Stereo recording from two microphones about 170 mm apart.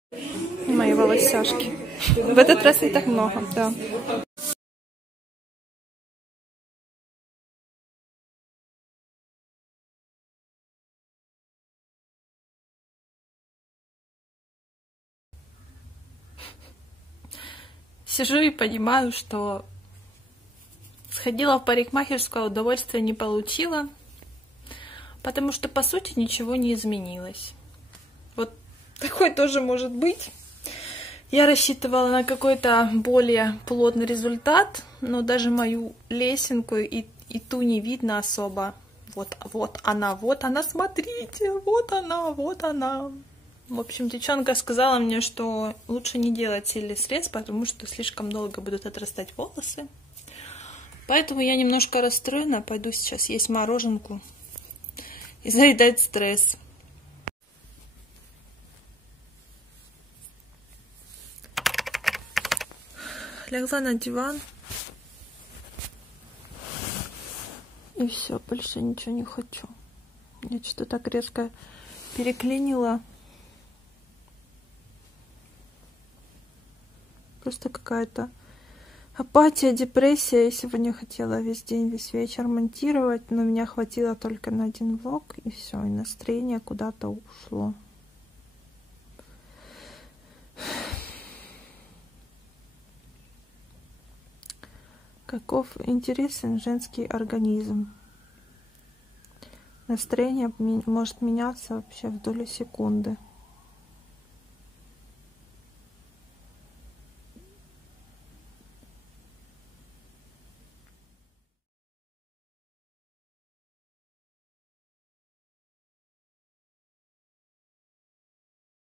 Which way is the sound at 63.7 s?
Centre (ahead or behind).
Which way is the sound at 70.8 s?
10° left (ahead or behind).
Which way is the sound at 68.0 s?
10° left (ahead or behind).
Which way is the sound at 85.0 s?
20° left (ahead or behind).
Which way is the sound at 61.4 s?
Centre (ahead or behind).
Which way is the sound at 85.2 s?
Centre (ahead or behind).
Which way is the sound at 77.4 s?
Centre (ahead or behind).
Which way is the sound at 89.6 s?
Centre (ahead or behind).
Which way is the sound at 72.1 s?
Centre (ahead or behind).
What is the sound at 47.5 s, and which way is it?
A woman's voice, 30° left (ahead or behind).